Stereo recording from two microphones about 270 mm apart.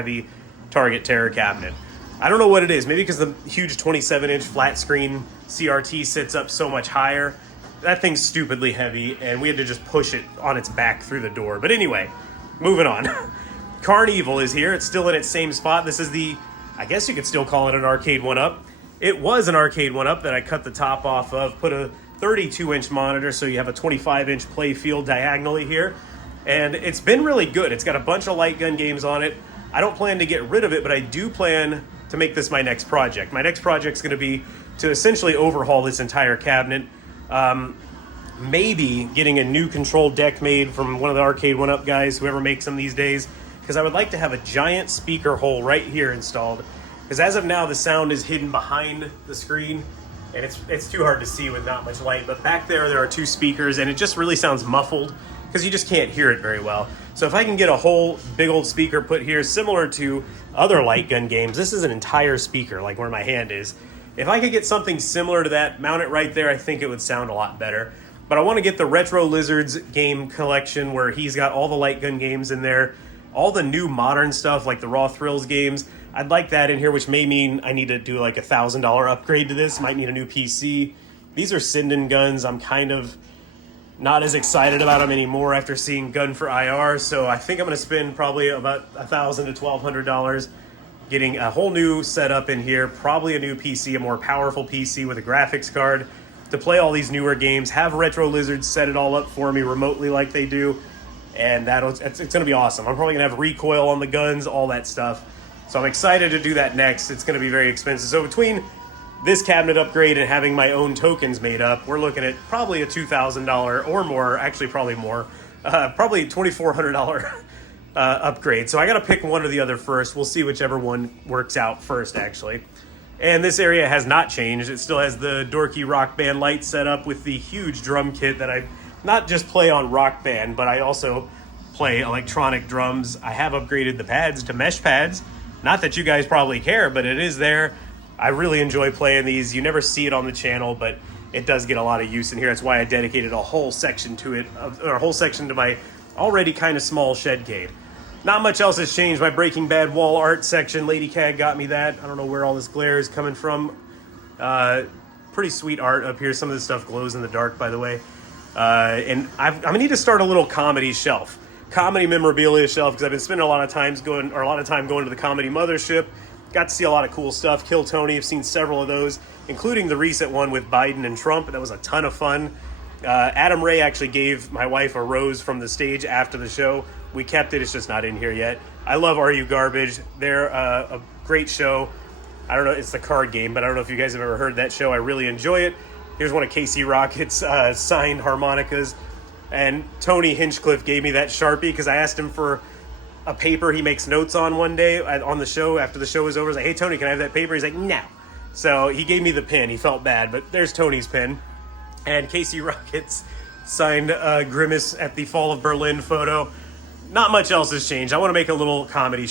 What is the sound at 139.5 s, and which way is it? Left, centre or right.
Speech, centre.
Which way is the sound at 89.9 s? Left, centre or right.
Centre.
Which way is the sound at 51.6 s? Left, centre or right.
Centre.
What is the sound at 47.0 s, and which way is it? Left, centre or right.
A man's voice, centre.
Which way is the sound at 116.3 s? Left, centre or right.
Centre.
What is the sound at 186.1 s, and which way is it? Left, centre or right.
A man's voice, centre.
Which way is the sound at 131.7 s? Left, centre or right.
Centre.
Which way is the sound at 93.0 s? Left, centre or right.
Centre.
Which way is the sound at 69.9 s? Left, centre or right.
Centre.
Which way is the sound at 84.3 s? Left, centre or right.
Centre.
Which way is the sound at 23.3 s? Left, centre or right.
Centre.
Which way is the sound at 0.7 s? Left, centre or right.
Centre.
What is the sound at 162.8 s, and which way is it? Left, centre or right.
Speech, centre.